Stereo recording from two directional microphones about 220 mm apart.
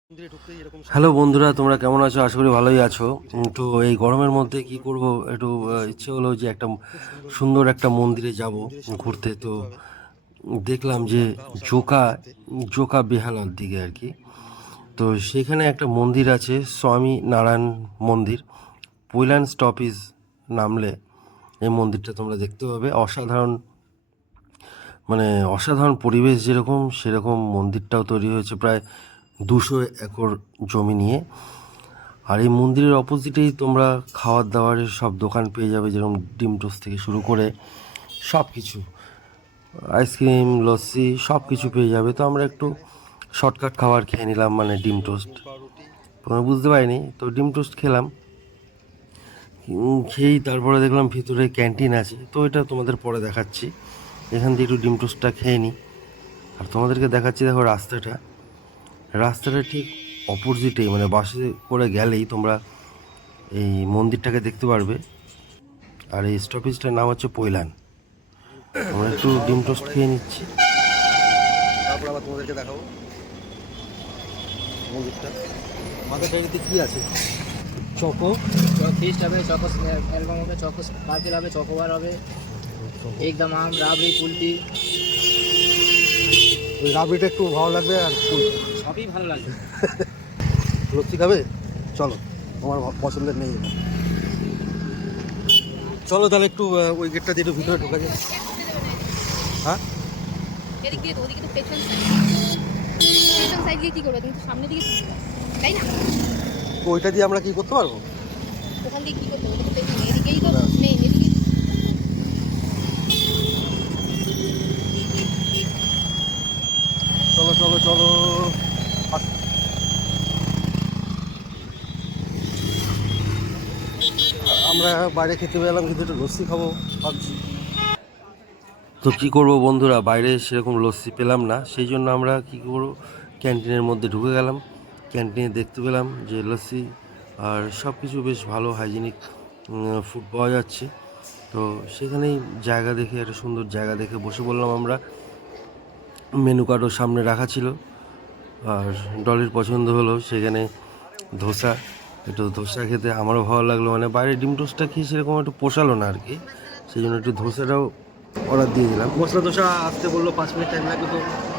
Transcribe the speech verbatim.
Hello বন্ধুরা, তোমরা কেমন আছো? আশা করি ভালোই আছো। তো এই গরমের মধ্যে কি করব, একটু ইচ্ছে হলো যে একটা সুন্দর একটা মন্দিরে যাব ঘুরতে। তো দেখলাম যে জোকা জোকা বেহালার দিকে আর কি, তো সেখানে একটা মন্দির আছে, স্বামী নারায়ণ মন্দির। পৈলান স্টপিজ নামলে এই মন্দিরটা তোমরা দেখতে পাবে। অসাধারণ মানে অসাধারণ পরিবেশ যেরকম সেরকম মন্দিরটাও তৈরি হয়েছে প্রায় দুশো একর জমি নিয়ে। আর এই মন্দিরের অপোজিটেই তোমরা খাবার দাবারের সব দোকান পেয়ে যাবে, যেরকম ডিম টোস্ট থেকে শুরু করে সব কিছু, আইসক্রিম, লস্যি সব কিছু পেয়ে যাবে। তো আমরা একটু শর্টকাট খাবার খেয়ে নিলাম, মানে ডিম টোস্ট। তোমরা বুঝতে পারিনি, তো ডিম টোস্ট খেলাম। খেয়েই তারপরে দেখলাম ভিতরে ক্যান্টিন আছে, তো এটা তোমাদের পরে দেখাচ্ছি। এখান থেকে একটু ডিম টোস্টটা খেয়ে নিই আর তোমাদেরকে দেখাচ্ছি। দেখো রাস্তাটা রাস্তাটা ঠিক অপোজিটেই, মানে বাসে করে গেলেই তোমরা এই মন্দিরটাকে দেখতে পারবে। আর এই স্টপেজটার নাম হচ্ছে পৈলান। আমরা একটু ডিম টোস্ট খেয়ে নিচ্ছি, তারপর আবার তোমাদেরকে দেখাবো মন্দিরটা। আমাদের জায়গাতে কী আছে? চকো ফিস্ট হবে, চকো অ্যালবাম হবে, চকো পার্কেল হবে, চকোবার হবে, একদম আম, রাবড়ি, কুলফি। ওই রাবড়িটা একটু ভালো লাগবে আর সবই ভালো লাগবে। লস্যি খাবে? চলো, আমার পছন্দের নেই। চলো তাহলে একটু ওই গেটটা দিয়ে একটু ভিতরে ঢোকা যায়। হ্যাঁ, এদিক দিয়ে তো, ওদিকে তো পেছন পেছন সাইড দিয়ে কি করবে তুমি? তো সামনে দিকে তাই না? ওইটা দিয়ে আমরা কি করতে পারবো? ওখান দিয়ে কি করতে হবে? তো পেছন এদিকেই তো মেইন, এদিকে চলো চলো চলো। আমরা বাইরে খেতে পেলাম, কিন্তু একটু লস্যি খাবো ভাবছি। তো কী করবো বন্ধুরা, বাইরে সেরকম লস্যি পেলাম না, সেই জন্য আমরা কী করবো, ক্যান্টিনের মধ্যে ঢুকে গেলাম। ক্যান্টিনে দেখতে পেলাম যে লস্যি আর সব কিছু বেশ ভালো হাইজিনিক ফুড পাওয়া যাচ্ছে। তো সেখানেই জায়গা দেখে, একটা সুন্দর জায়গা দেখে বসে বললাম আমরা। মেনু কার্ডও সামনে রাখা ছিল, আর ডলির পছন্দ হলো সেখানে ধোসা। একটু ধোসা খেতে আমারও ভালো লাগলো, মানে বাইরে ডিম টোস্টটা খেয়ে সেরকম একটু পোষালো না আর কি, সেই জন্য একটু ধোসাটাও অর্ডার দিয়ে দিলাম। মশলা ধোসা আসতে বললো পাঁচ মিনিট টাইম লাগবে। তো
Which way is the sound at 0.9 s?
20° right (ahead or behind).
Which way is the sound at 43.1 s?
30° right (ahead or behind).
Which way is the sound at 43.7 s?
30° right (ahead or behind).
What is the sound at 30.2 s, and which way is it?
Speech, 30° right (ahead or behind).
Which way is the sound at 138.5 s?
25° right (ahead or behind).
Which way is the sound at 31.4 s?
20° right (ahead or behind).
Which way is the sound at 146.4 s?
25° right (ahead or behind).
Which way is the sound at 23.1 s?
30° right (ahead or behind).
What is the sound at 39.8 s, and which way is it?
Speech, 30° right (ahead or behind).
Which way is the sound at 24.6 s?
30° right (ahead or behind).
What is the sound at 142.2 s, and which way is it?
Speech, 25° right (ahead or behind).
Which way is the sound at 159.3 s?
5° right (ahead or behind).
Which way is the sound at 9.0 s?
30° right (ahead or behind).